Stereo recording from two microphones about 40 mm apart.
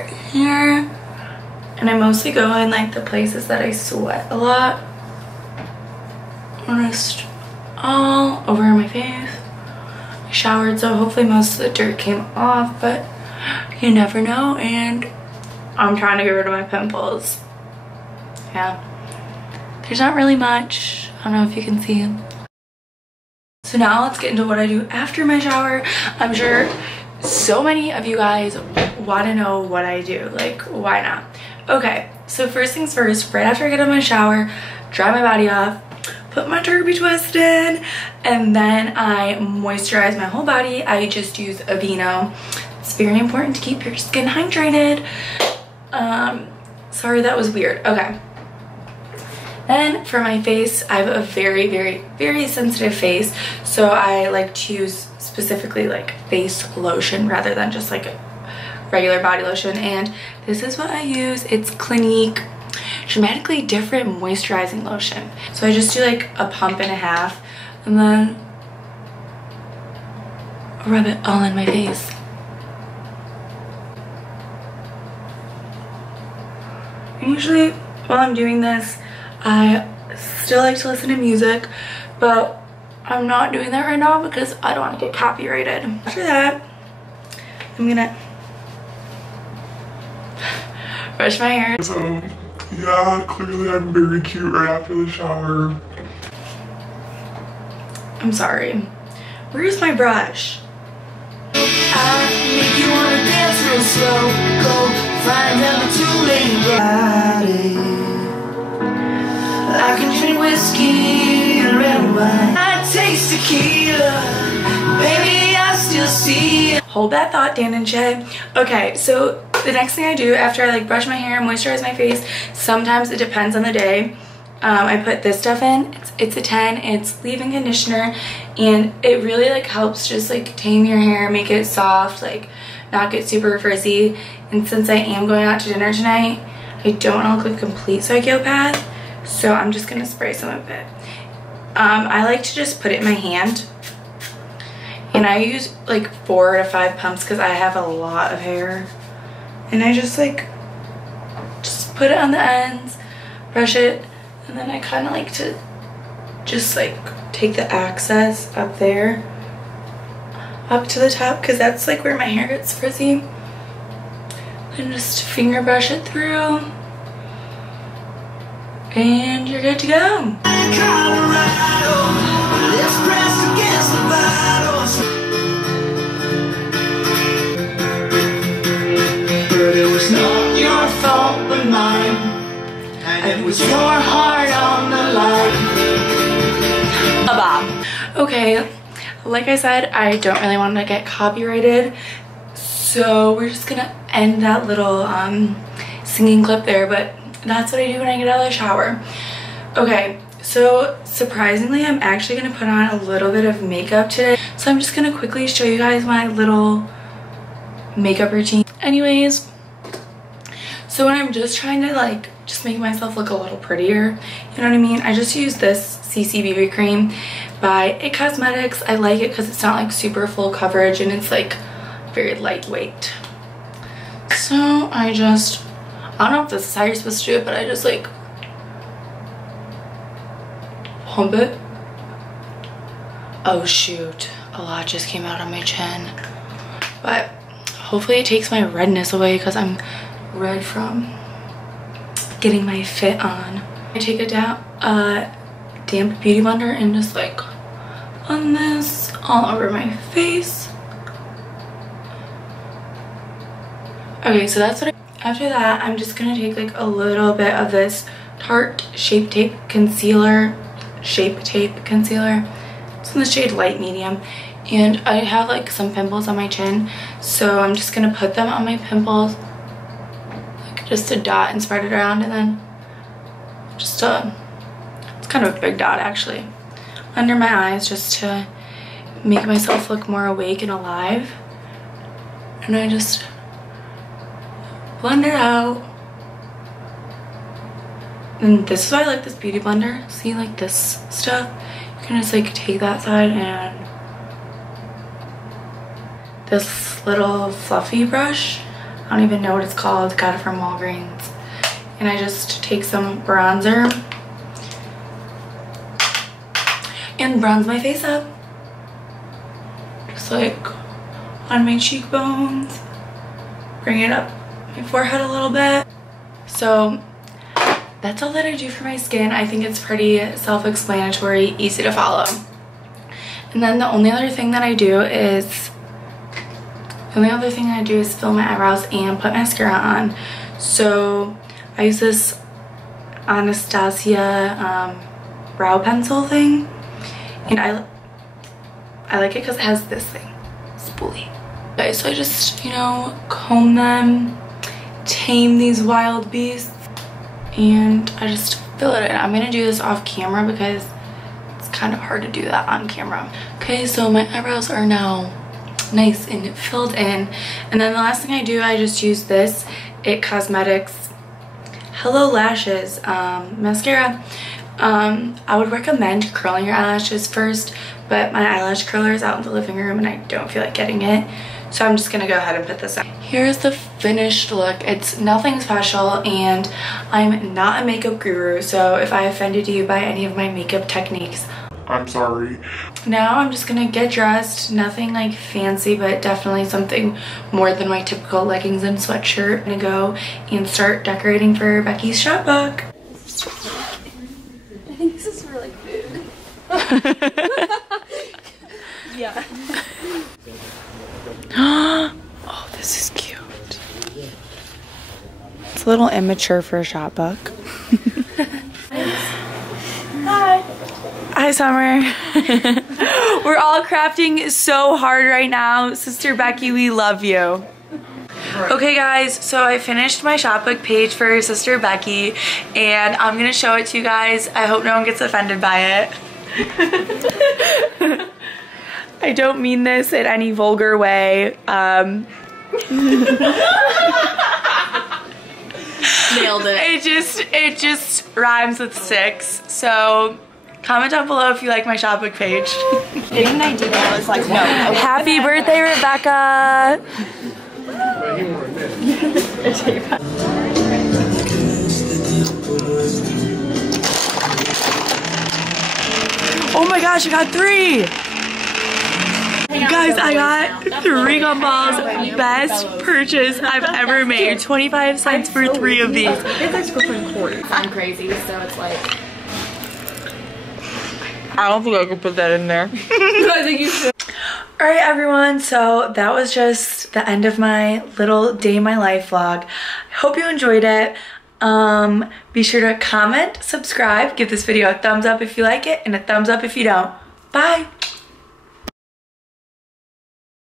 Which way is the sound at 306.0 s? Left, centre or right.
Centre.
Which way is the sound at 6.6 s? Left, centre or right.
Centre.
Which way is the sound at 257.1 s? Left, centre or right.
Centre.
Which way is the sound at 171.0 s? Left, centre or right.
Left.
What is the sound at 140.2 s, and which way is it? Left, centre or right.
A woman's voice, centre.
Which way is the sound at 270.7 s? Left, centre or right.
Centre.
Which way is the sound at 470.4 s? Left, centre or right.
Centre.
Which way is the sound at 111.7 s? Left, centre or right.
Left.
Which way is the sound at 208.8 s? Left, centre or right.
Left.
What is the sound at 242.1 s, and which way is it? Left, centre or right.
A woman's voice, centre.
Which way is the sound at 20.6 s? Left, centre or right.
Right.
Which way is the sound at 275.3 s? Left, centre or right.
Centre.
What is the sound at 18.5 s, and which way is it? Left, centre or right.
Speech, centre.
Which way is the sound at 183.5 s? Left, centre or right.
Left.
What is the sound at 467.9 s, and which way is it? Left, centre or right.
A woman's voice, right.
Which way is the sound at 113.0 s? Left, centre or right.
Left.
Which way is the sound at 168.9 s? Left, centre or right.
Centre.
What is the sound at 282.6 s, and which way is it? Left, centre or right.
A woman's voice, centre.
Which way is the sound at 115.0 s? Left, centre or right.
Centre.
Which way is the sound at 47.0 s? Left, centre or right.
Centre.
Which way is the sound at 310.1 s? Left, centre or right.
Centre.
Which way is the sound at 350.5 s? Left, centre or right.
Centre.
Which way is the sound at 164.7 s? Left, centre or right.
Centre.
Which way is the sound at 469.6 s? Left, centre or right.
Centre.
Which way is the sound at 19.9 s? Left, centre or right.
Centre.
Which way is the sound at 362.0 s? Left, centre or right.
Centre.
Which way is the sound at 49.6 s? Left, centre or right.
Left.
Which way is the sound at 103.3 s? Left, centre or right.
Left.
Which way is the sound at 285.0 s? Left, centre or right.
Centre.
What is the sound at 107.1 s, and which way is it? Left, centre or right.
Music, centre.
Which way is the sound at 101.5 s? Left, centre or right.
Left.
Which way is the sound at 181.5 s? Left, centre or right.
Left.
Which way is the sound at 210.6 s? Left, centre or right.
Centre.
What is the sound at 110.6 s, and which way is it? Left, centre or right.
Speech, centre.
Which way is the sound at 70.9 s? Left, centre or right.
Centre.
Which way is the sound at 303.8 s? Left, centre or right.
Centre.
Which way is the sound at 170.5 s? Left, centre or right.
Left.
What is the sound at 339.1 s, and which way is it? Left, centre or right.
A woman's voice, centre.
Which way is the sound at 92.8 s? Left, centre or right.
Centre.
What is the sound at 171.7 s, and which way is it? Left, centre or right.
Music, left.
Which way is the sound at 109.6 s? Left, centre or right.
Left.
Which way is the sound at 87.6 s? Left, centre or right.
Centre.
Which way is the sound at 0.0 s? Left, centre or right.
Centre.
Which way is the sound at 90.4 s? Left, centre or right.
Centre.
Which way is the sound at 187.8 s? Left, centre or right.
Centre.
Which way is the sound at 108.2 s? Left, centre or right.
Centre.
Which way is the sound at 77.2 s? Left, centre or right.
Centre.